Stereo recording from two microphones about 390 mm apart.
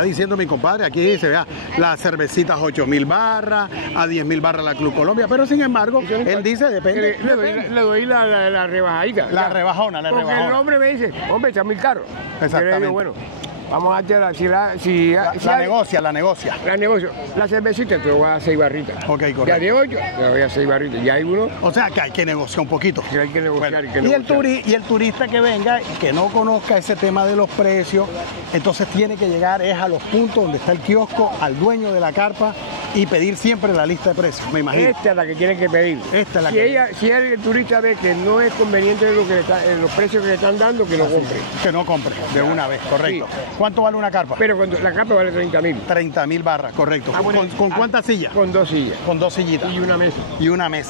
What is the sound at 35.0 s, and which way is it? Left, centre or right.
Speech, right.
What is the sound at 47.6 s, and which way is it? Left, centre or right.
Speech, left.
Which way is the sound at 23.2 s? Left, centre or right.
Right.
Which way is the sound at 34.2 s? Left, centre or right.
Left.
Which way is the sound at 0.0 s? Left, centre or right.
Left.